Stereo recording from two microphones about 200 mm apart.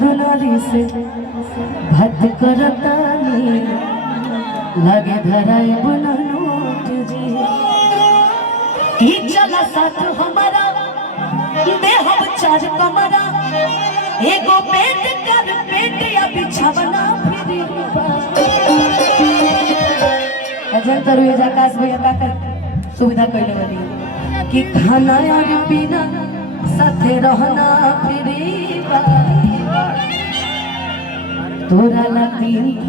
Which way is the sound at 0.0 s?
40° left (ahead or behind).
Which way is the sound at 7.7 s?
35° left (ahead or behind).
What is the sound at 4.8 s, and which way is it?
Music, 40° left (ahead or behind).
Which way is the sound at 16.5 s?
40° left (ahead or behind).